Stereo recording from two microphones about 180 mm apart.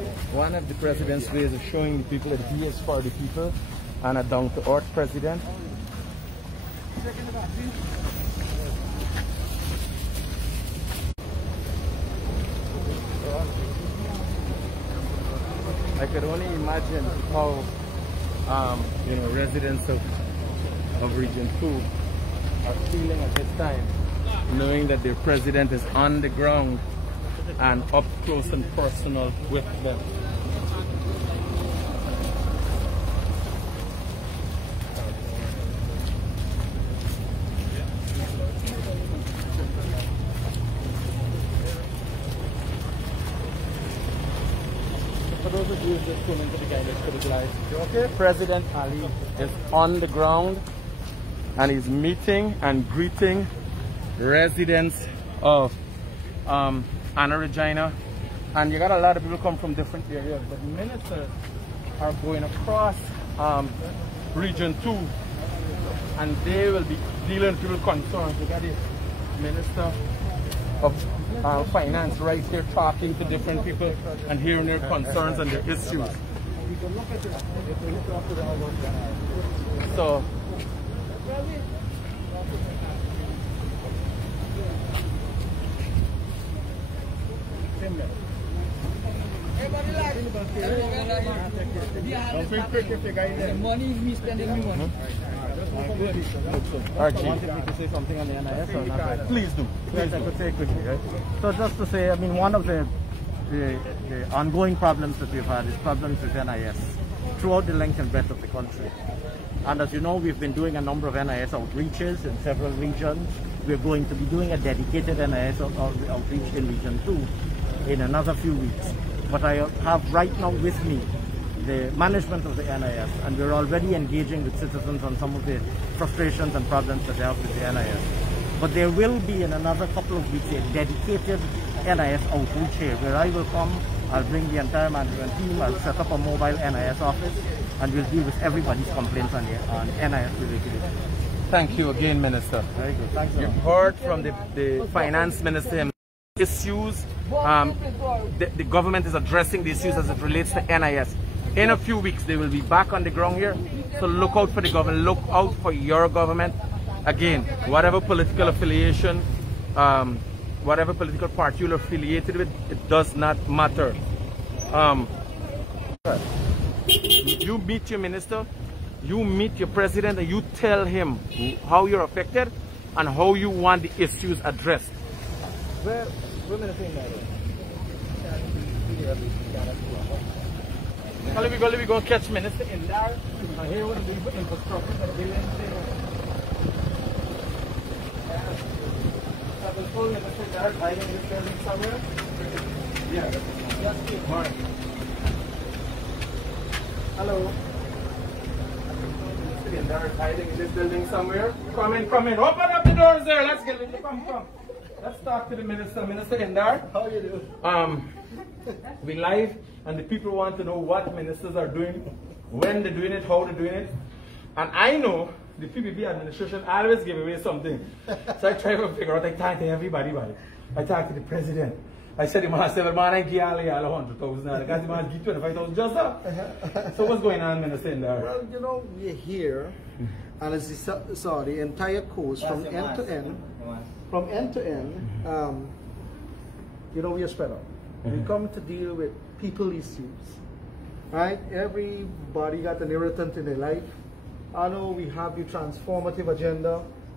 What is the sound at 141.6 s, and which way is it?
Speech, 25° left (ahead or behind).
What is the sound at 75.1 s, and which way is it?
Speech, 15° left (ahead or behind).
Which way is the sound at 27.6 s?
55° left (ahead or behind).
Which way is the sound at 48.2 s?
20° right (ahead or behind).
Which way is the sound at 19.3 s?
55° right (ahead or behind).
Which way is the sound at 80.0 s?
5° left (ahead or behind).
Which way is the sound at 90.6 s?
55° right (ahead or behind).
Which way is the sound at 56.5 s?
Centre (ahead or behind).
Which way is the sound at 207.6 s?
5° left (ahead or behind).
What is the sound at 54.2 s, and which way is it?
Speech, 65° right (ahead or behind).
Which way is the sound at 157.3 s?
Centre (ahead or behind).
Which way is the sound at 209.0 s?
Centre (ahead or behind).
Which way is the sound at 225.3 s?
10° left (ahead or behind).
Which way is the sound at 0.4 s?
65° left (ahead or behind).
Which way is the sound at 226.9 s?
15° left (ahead or behind).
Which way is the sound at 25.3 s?
65° left (ahead or behind).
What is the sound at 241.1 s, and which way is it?
A man's voice, 10° right (ahead or behind).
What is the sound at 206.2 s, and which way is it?
A man's voice, centre (ahead or behind).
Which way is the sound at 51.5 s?
15° right (ahead or behind).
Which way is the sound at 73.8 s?
45° left (ahead or behind).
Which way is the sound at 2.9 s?
30° left (ahead or behind).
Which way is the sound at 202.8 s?
Centre (ahead or behind).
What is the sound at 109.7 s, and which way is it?
Speech, 5° right (ahead or behind).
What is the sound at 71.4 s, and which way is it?
Speech, 20° left (ahead or behind).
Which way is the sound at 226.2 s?
15° right (ahead or behind).